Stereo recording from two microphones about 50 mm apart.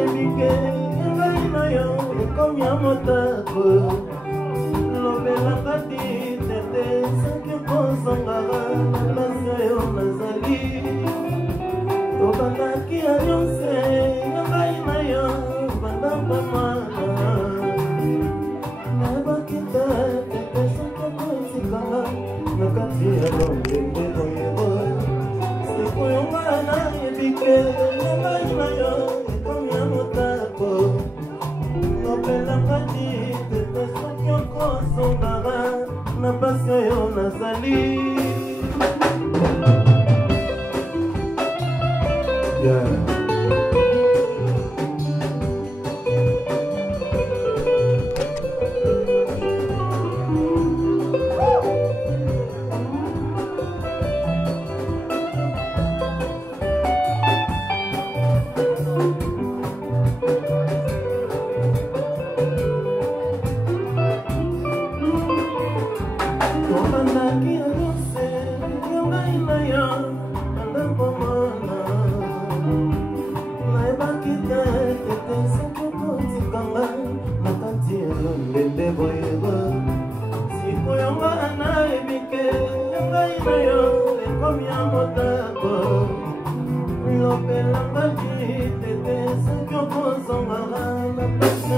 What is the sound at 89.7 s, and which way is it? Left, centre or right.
Music, left.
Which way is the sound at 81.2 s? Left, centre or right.
Left.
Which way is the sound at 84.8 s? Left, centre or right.
Left.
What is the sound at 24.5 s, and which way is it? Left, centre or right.
Music, left.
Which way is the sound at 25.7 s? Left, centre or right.
Left.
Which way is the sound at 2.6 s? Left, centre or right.
Left.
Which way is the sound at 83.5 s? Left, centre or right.
Left.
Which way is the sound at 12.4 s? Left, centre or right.
Centre.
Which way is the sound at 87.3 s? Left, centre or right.
Left.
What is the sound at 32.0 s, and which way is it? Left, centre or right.
Music, left.